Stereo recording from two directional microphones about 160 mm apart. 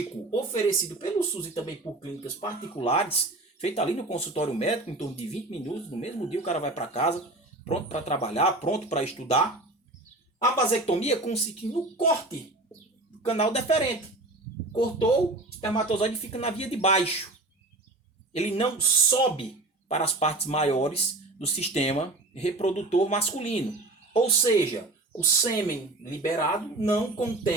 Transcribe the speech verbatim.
oferecido pelo SUS e também por clínicas particulares, feito ali no consultório médico, em torno de vinte minutos, no mesmo dia o cara vai para casa, pronto para trabalhar, pronto para estudar. A vasectomia consiste no corte do canal deferente. Cortou, o espermatozoide fica na via de baixo. Ele não sobe para as partes maiores do sistema reprodutor masculino. Ou seja, o sêmen liberado não contém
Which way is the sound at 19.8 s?
40° left (ahead or behind).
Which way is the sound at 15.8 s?
40° left (ahead or behind).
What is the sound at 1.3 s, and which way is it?
Speech, 35° left (ahead or behind).